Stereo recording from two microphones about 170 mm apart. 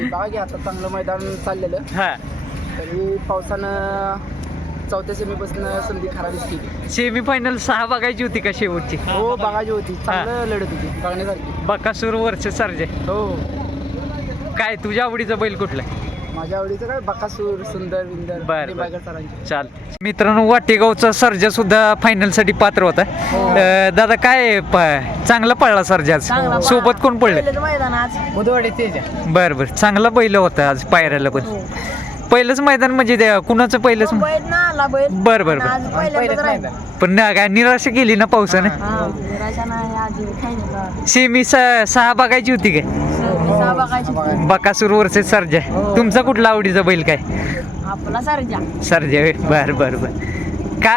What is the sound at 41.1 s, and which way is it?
Speech, 15° right (ahead or behind).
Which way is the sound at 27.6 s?
15° right (ahead or behind).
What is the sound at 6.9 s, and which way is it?
Speech, centre (ahead or behind).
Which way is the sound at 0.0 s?
10° right (ahead or behind).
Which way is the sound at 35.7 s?
20° right (ahead or behind).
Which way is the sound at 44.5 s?
15° right (ahead or behind).